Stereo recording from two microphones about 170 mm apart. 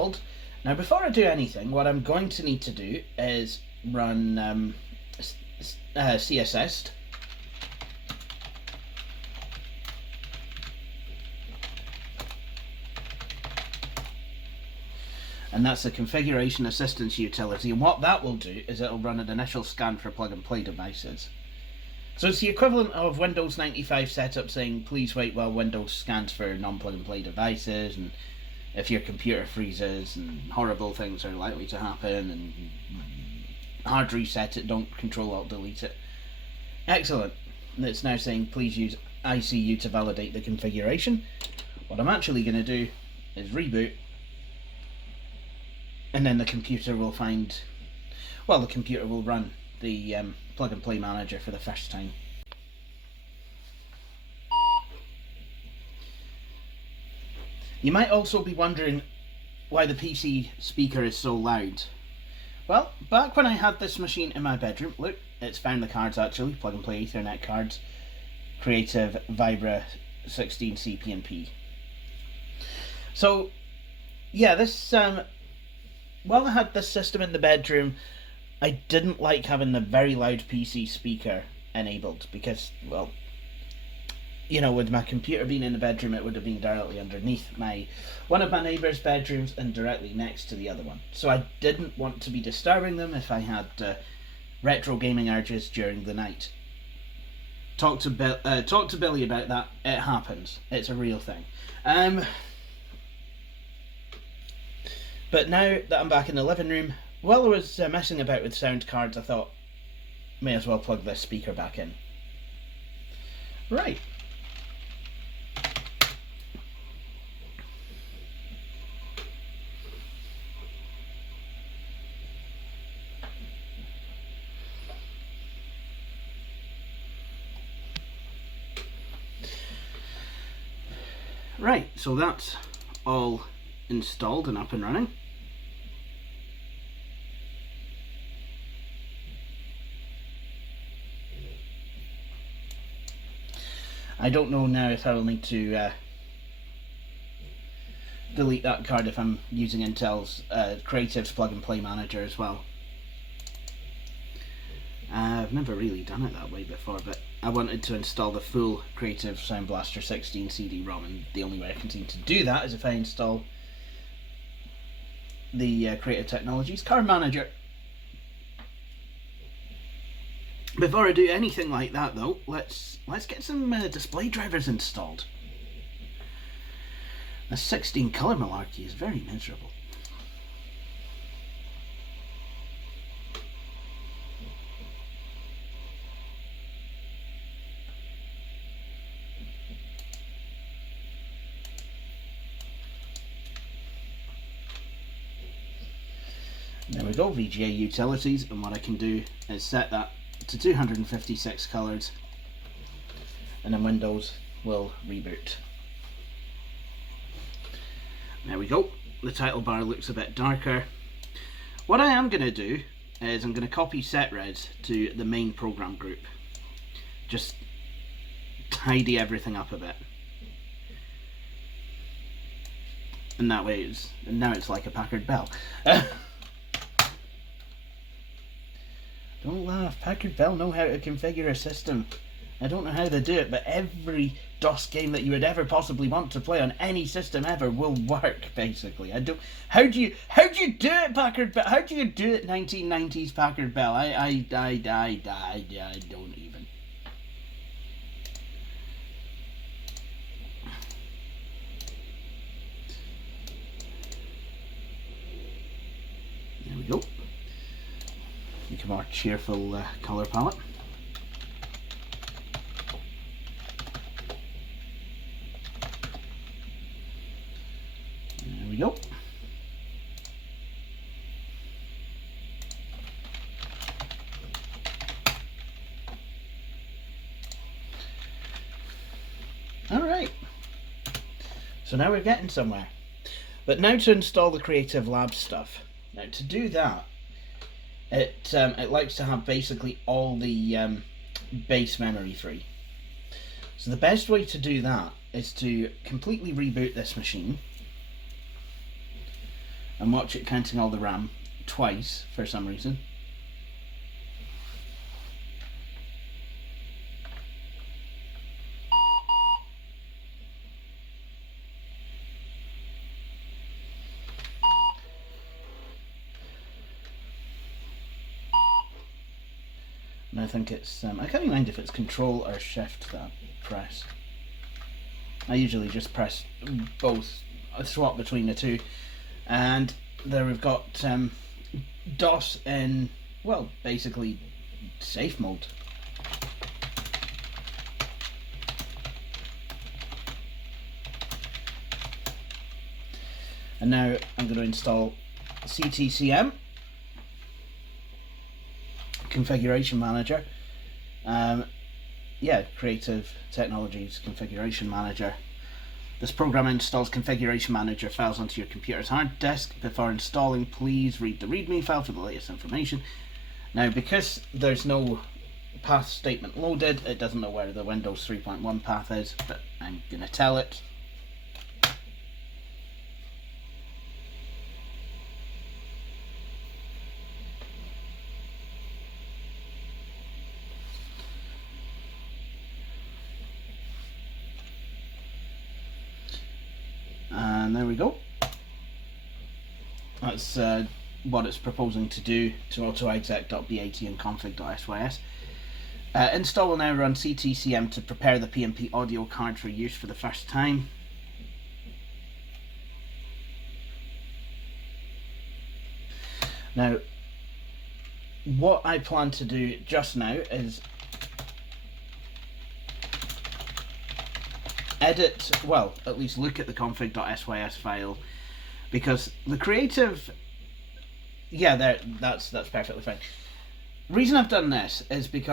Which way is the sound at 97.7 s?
5° right (ahead or behind).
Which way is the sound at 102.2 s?
55° right (ahead or behind).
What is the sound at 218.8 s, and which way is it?
Speech, 5° right (ahead or behind).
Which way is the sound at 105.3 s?
60° right (ahead or behind).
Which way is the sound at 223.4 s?
5° right (ahead or behind).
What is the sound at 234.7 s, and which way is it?
Speech, 50° right (ahead or behind).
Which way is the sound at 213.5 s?
5° right (ahead or behind).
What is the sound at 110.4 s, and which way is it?
Speech, 55° right (ahead or behind).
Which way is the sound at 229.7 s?
45° right (ahead or behind).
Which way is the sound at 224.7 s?
25° right (ahead or behind).